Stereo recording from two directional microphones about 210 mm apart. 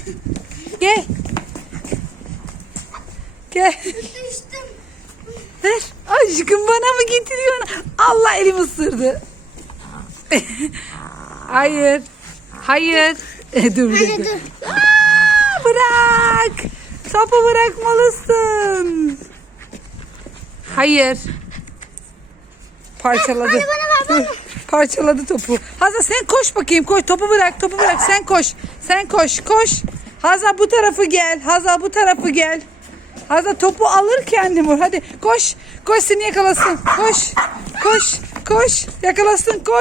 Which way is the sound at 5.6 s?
Centre (ahead or behind).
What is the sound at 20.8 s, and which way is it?
Speech, 5° right (ahead or behind).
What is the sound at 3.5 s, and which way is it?
Speech, 5° right (ahead or behind).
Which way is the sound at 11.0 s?
10° left (ahead or behind).